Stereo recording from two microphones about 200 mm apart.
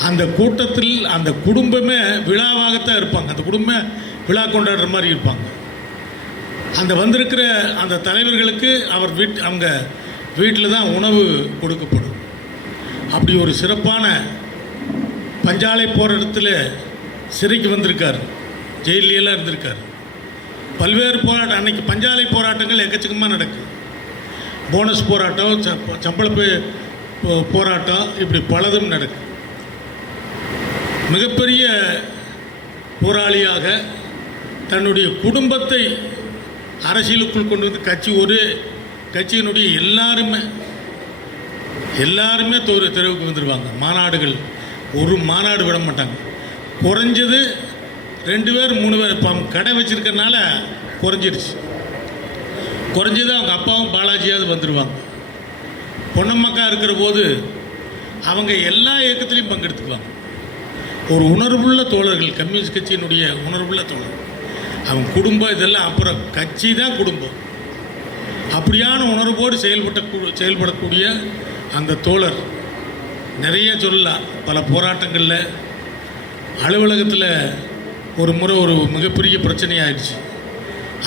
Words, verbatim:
அந்த கூட்டத்தில் அந்த குடும்பமே விழாவாகத்தான் இருப்பாங்க. அந்த குடும்பம் விழா கொண்டாடுற மாதிரி இருப்பாங்க. அந்த வந்திருக்கிற அந்த தலைவர்களுக்கு அவர் வீட் அவங்க வீட்டில் தான் உணவு கொடுக்கப்படும். அப்படி ஒரு சிறப்பான பஞ்சாலை போகிற இடத்துல சிறைக்கு வந்திருக்கார், ஜெயிலெல்லாம் இருந்திருக்கார். பல்வேறு போராட்டம், அன்றைக்கி பஞ்சாலை போராட்டங்கள் எக்கச்சக்கமாக நடக்கும். போனஸ் போராட்டம், சம்பள போராட்டம், இப்படி பலதும் நடக்கும். மிகப்பெரிய போராளியாக தன்னுடைய குடும்பத்தை அரசியலுக்குள் கொண்டு வந்து கட்சி ஒரு கட்சியினுடைய எல்லாருமே எல்லாருமே தோறு தெருவுக்கு வந்துடுவாங்க. மாநாடுகள் ஒரு மாநாடு விட மாட்டாங்க. குறைஞ்சது ரெண்டு பேர் மூணு பேர். இப்போ அவங்க கடை வச்சுருக்கனால குறைஞ்சிடுச்சு. குறைஞ்சது அவங்க அப்பாவும் பாலாஜியாவது வந்துடுவாங்க. பொன்னம்மக்கா இருக்கிற போது அவங்க எல்லா இயக்கத்திலையும் பங்கெடுத்துக்குவாங்க. ஒரு உணர்வுள்ள தோழர்கள், கம்யூனிஸ்ட் கட்சியினுடைய உணர்வுள்ள தோழர்கள். அவங்க குடும்பம் இதெல்லாம் அப்புறம், கட்சி தான் குடும்பம். அப்படியான உணர்வோடு செயல்பட்ட செயல்படக்கூடிய அந்த தோழர் நிறைய சொல்லலாம். பல போராட்டங்களில் அலுவலகத்தில் ஒரு முறை ஒரு மிகப்பெரிய பிரச்சனை ஆயிடுச்சு.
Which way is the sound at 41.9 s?
70° left (ahead or behind).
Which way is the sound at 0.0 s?
70° left (ahead or behind).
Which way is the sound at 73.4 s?
70° left (ahead or behind).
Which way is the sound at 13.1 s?
70° left (ahead or behind).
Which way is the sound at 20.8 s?
70° left (ahead or behind).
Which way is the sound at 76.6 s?
70° left (ahead or behind).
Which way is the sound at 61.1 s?
70° left (ahead or behind).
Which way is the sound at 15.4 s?
70° left (ahead or behind).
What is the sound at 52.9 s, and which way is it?
A man's voice, 70° left (ahead or behind).